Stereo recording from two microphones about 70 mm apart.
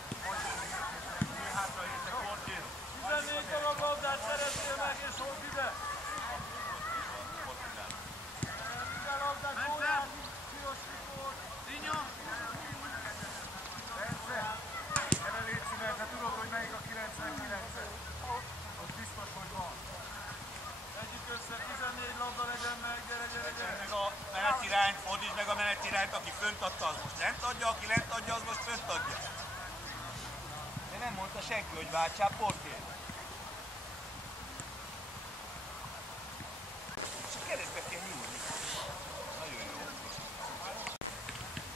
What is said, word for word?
Fordítsd meg a menetirányt, aki fönt adta, az most lent adja, aki lent adja, az most fönt adja. De nem mondta senki, hogy váltsál portért. És a keresztbe kell nyúlni. Nagyon jó.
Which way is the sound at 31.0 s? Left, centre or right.
Centre.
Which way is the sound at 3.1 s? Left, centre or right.
Left.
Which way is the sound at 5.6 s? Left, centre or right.
Left.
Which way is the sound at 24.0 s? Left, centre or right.
Centre.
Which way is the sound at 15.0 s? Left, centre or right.
Centre.